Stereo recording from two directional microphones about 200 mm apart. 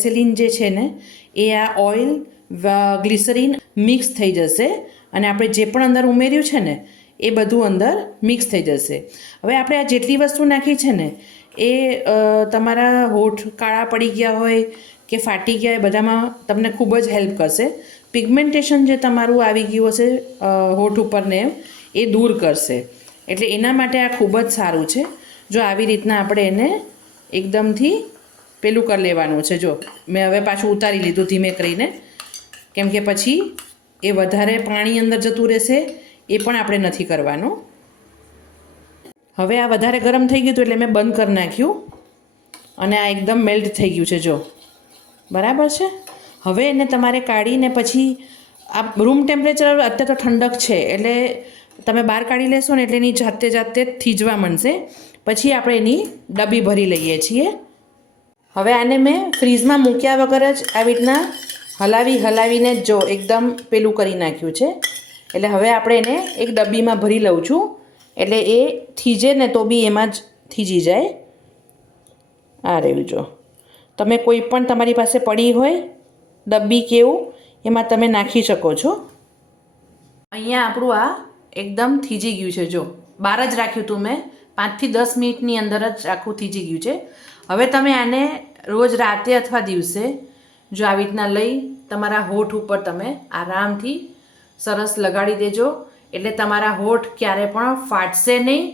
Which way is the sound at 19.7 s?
40° left (ahead or behind).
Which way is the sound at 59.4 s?
5° left (ahead or behind).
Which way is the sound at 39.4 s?
35° left (ahead or behind).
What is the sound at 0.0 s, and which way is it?
Speech, 40° left (ahead or behind).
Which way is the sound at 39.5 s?
35° left (ahead or behind).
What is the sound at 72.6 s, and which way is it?
A woman's voice, centre (ahead or behind).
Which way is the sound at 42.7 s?
35° left (ahead or behind).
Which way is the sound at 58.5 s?
5° left (ahead or behind).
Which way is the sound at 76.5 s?
5° right (ahead or behind).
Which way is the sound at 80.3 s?
10° left (ahead or behind).